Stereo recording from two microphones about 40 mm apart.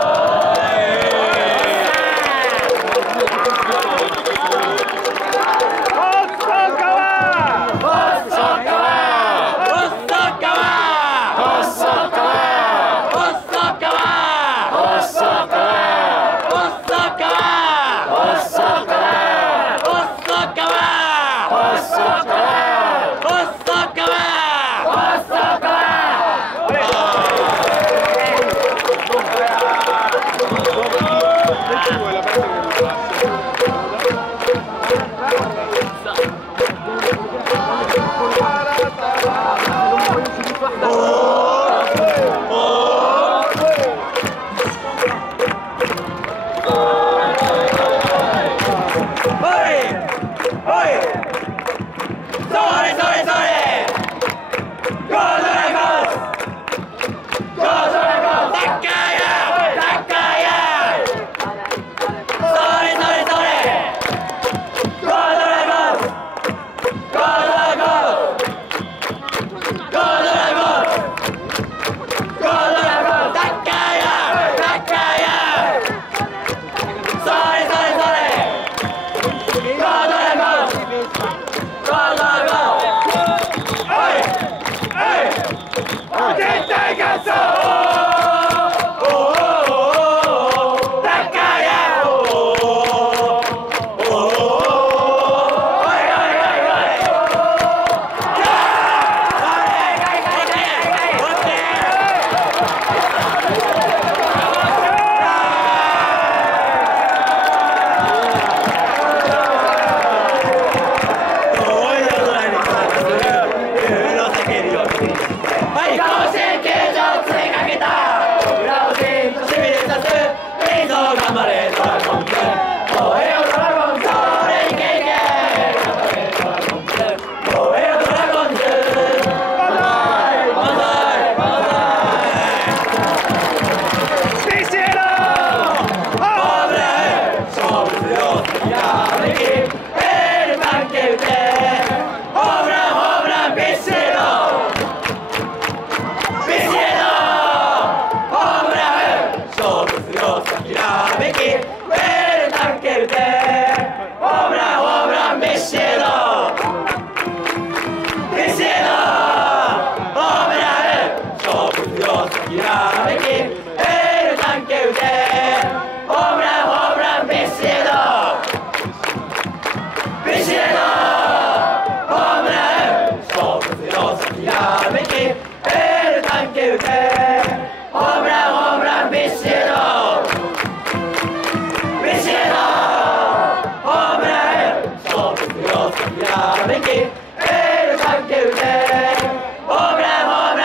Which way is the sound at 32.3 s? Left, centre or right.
Left.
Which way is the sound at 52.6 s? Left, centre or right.
Centre.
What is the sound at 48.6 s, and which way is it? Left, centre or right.
Music, left.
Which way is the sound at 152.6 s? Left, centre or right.
Centre.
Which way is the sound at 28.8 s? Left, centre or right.
Left.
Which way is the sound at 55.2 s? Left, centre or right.
Centre.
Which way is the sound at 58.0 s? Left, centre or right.
Right.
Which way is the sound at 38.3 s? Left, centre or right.
Left.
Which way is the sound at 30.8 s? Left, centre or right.
Left.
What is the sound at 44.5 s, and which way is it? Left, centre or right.
Music, left.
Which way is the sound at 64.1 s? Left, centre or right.
Left.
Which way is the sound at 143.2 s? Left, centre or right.
Centre.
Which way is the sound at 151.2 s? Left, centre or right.
Centre.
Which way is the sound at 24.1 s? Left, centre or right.
Centre.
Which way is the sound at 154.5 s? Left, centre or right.
Centre.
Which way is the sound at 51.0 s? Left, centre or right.
Left.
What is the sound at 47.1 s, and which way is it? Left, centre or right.
Crowd, left.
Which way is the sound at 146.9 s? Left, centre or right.
Centre.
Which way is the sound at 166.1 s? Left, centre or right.
Centre.